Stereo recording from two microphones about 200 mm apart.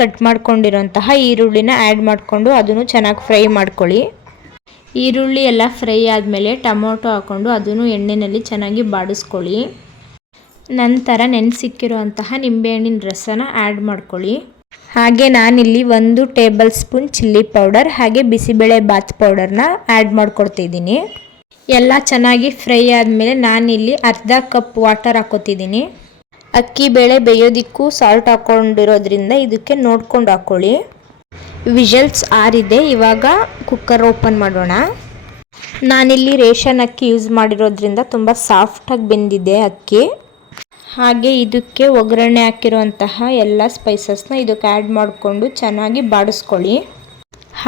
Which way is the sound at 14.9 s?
45° left (ahead or behind).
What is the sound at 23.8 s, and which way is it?
A woman's voice, 35° left (ahead or behind).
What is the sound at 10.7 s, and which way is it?
A woman's voice, 30° left (ahead or behind).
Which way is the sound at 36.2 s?
40° left (ahead or behind).